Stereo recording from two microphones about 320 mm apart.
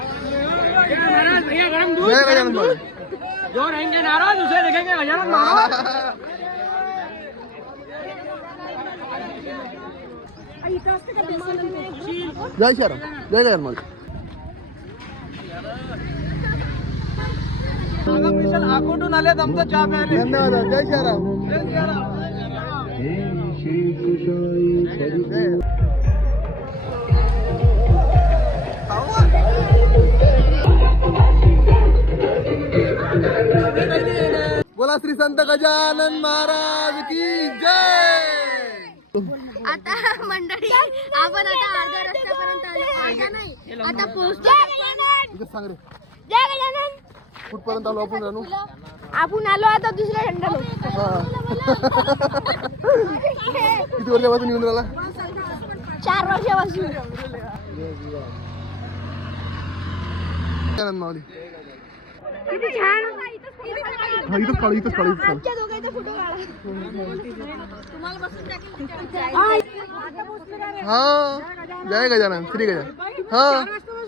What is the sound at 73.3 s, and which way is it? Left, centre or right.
Speech, centre.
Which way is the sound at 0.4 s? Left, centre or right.
Left.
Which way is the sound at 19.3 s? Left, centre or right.
Centre.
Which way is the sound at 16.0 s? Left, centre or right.
Left.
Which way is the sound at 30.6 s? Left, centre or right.
Centre.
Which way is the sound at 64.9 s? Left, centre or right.
Right.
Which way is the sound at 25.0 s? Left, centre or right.
Centre.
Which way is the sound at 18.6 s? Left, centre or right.
Left.